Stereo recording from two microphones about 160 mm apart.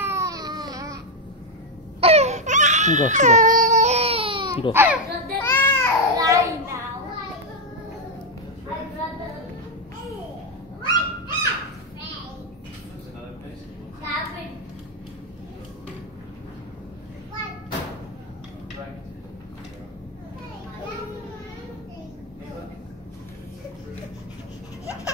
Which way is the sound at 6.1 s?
20° right (ahead or behind).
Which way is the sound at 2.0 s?
40° right (ahead or behind).